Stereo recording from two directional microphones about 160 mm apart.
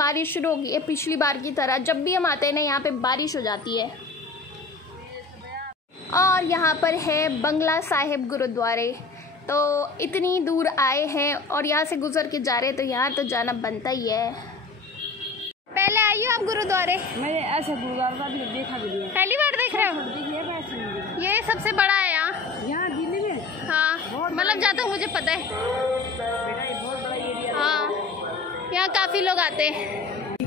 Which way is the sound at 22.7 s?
55° left (ahead or behind).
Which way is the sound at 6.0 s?
20° left (ahead or behind).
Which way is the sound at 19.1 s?
10° right (ahead or behind).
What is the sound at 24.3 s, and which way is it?
A woman's voice, 5° right (ahead or behind).